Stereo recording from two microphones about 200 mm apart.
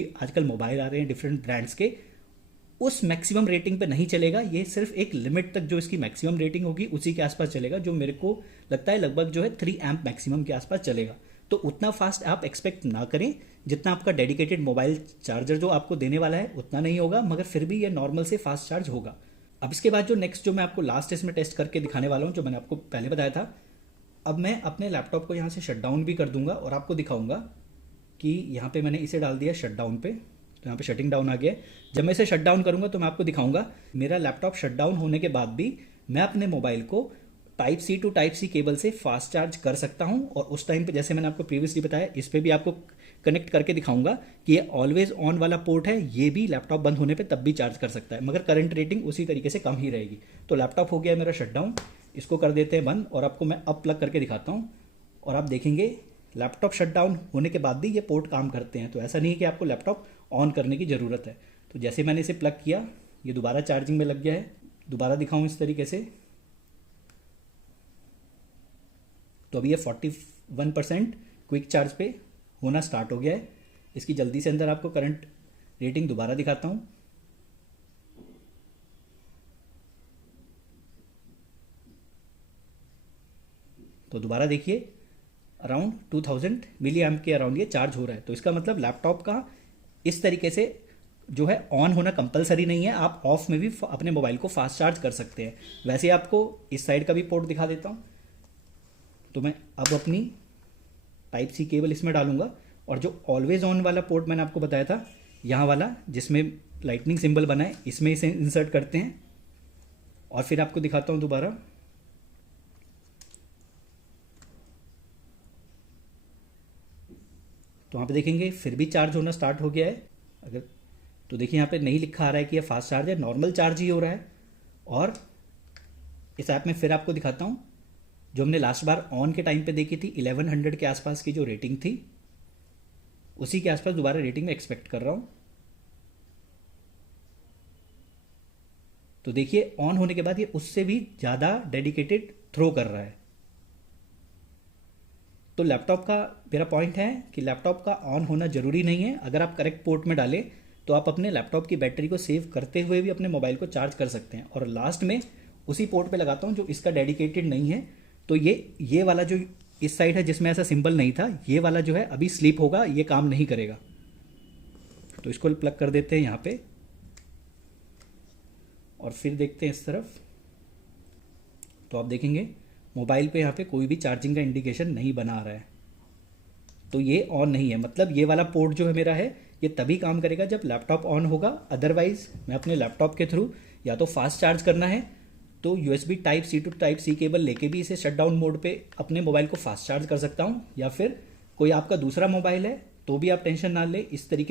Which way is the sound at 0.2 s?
55° right (ahead or behind).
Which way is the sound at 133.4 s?
50° right (ahead or behind).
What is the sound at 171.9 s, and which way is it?
Speech, 50° right (ahead or behind).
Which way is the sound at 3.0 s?
55° right (ahead or behind).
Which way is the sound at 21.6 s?
55° right (ahead or behind).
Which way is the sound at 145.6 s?
50° right (ahead or behind).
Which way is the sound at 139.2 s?
50° right (ahead or behind).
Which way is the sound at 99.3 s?
50° right (ahead or behind).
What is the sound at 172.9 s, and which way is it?
Speech, 50° right (ahead or behind).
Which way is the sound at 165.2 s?
50° right (ahead or behind).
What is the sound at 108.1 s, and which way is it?
Speech, 55° right (ahead or behind).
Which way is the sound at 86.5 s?
50° right (ahead or behind).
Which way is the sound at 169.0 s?
50° right (ahead or behind).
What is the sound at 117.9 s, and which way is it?
Speech, 50° right (ahead or behind).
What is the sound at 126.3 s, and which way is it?
Speech, 50° right (ahead or behind).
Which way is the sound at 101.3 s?
50° right (ahead or behind).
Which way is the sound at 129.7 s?
50° right (ahead or behind).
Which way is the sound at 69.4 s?
50° right (ahead or behind).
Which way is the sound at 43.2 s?
60° right (ahead or behind).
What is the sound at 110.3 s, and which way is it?
Speech, 50° right (ahead or behind).